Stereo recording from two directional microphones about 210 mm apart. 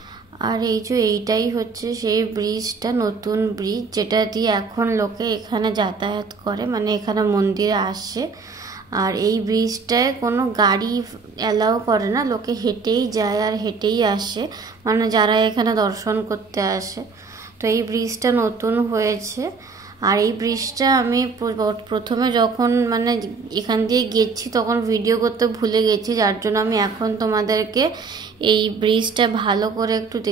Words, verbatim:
আর এই যে এইটাই হচ্ছে সেই ব্রিজটা, নতুন ব্রিজ, যেটা দিয়ে এখন লোকে এখানে যাতায়াত করে, মানে এখানে মন্দিরে আসে। আর এই ব্রিজটায় কোনো গাড়ি অ্যালাউ করে না, লোকে হেঁটেই যায় আর হেঁটেই আসে, মানে যারা এখানে দর্শন করতে আসে। তো এই ব্রিজটা নতুন হয়েছে। আর এই ব্রিজটা আমি প্রথমে যখন মানে এখান দিয়ে গেছি তখন ভিডিও করতে ভুলে গেছি, যার জন্য আমি এখন তোমাদেরকে এই ব্রিজটা ভালো করে একটু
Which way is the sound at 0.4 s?
20° right (ahead or behind).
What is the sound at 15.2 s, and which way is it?
A woman's voice, 20° right (ahead or behind).